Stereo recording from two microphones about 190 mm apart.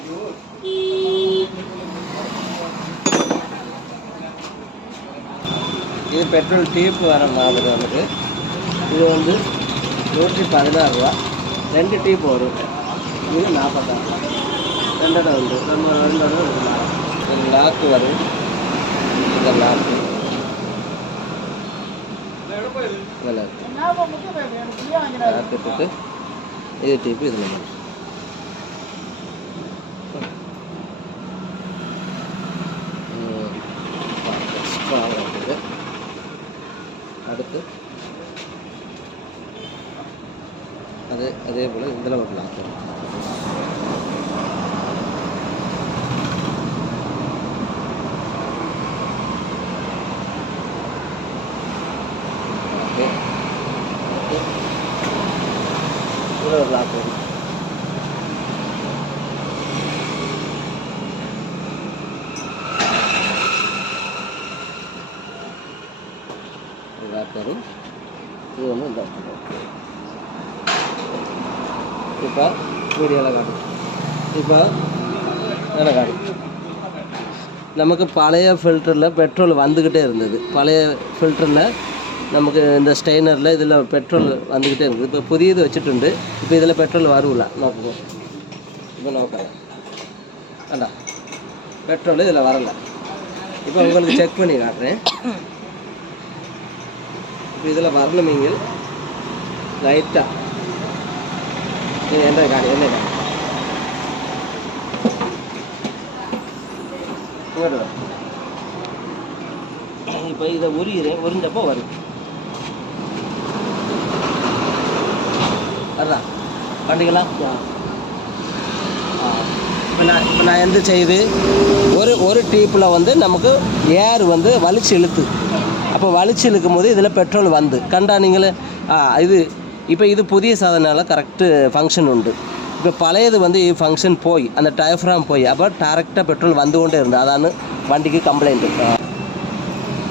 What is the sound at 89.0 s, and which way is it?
A man's voice, 50° left (ahead or behind).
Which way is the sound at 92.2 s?
60° left (ahead or behind).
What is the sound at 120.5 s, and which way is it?
Speech, 70° left (ahead or behind).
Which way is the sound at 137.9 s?
45° left (ahead or behind).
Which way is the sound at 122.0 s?
55° left (ahead or behind).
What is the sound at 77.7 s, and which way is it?
A man's voice, 55° left (ahead or behind).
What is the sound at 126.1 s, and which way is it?
Speech, 45° left (ahead or behind).